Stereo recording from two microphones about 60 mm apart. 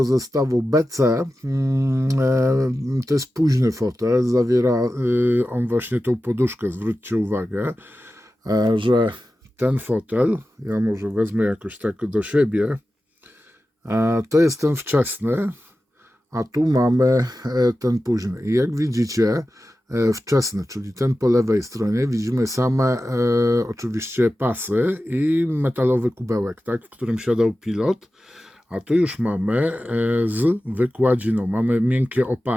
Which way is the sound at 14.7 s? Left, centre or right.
Right.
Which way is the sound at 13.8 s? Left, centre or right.
Right.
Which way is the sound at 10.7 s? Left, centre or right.
Right.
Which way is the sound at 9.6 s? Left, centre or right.
Right.